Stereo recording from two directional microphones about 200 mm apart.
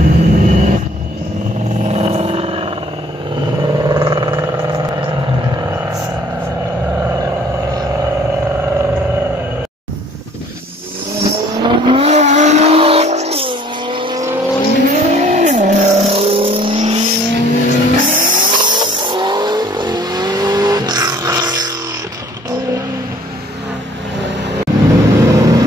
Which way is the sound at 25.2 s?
15° right (ahead or behind).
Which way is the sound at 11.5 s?
25° right (ahead or behind).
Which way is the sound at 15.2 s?
35° right (ahead or behind).